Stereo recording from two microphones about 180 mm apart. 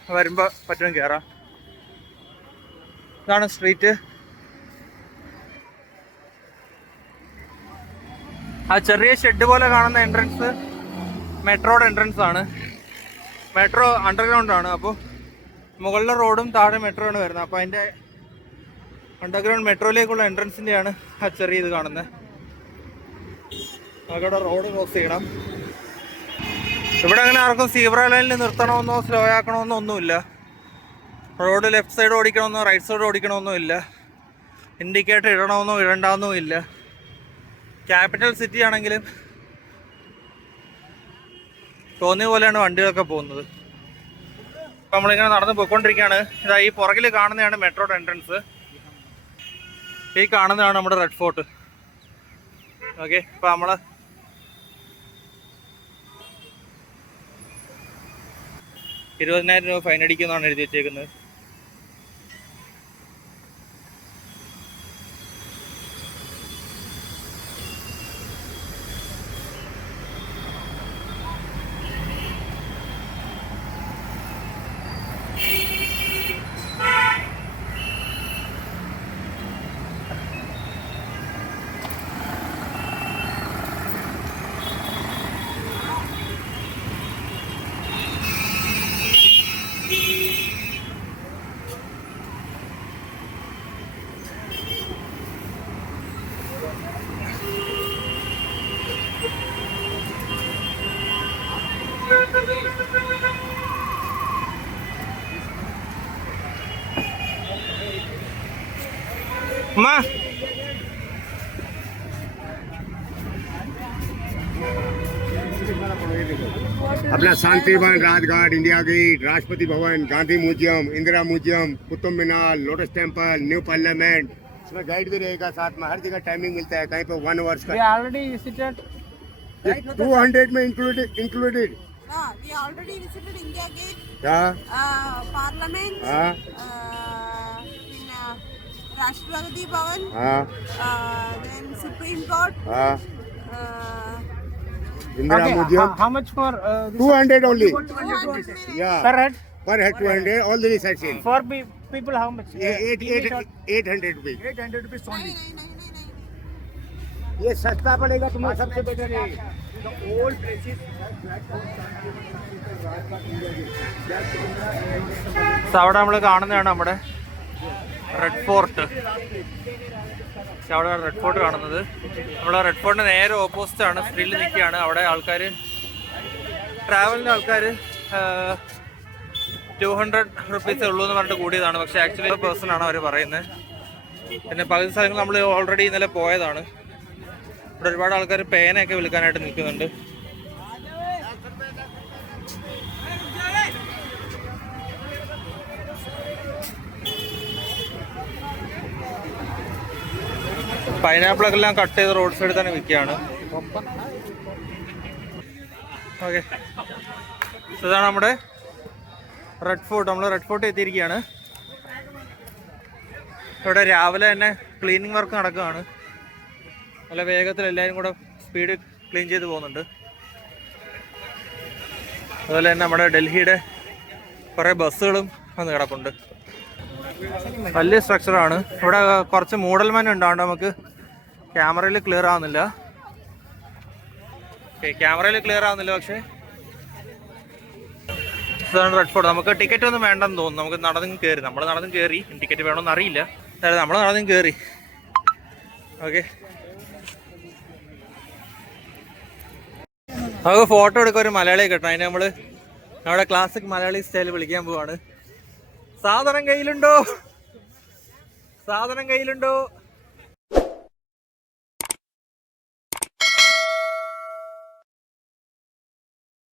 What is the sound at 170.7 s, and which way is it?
Speech, 5° left (ahead or behind).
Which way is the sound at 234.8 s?
5° left (ahead or behind).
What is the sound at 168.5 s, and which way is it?
Speech, centre (ahead or behind).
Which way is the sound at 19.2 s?
45° left (ahead or behind).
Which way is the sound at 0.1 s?
20° left (ahead or behind).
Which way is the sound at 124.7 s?
25° left (ahead or behind).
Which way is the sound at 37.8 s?
15° left (ahead or behind).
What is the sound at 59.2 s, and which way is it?
Speech, 40° left (ahead or behind).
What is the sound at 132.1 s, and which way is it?
Speech, 15° left (ahead or behind).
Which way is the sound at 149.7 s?
55° left (ahead or behind).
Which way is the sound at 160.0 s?
45° right (ahead or behind).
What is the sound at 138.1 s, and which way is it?
Music, 15° left (ahead or behind).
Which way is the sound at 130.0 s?
60° left (ahead or behind).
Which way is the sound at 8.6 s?
20° left (ahead or behind).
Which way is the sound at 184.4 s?
20° left (ahead or behind).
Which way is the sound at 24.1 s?
45° left (ahead or behind).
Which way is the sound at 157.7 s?
30° right (ahead or behind).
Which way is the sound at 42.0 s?
15° left (ahead or behind).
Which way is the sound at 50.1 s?
20° left (ahead or behind).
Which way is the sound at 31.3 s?
15° left (ahead or behind).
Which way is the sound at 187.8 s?
20° left (ahead or behind).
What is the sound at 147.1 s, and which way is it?
Speech, 50° left (ahead or behind).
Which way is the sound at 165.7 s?
5° left (ahead or behind).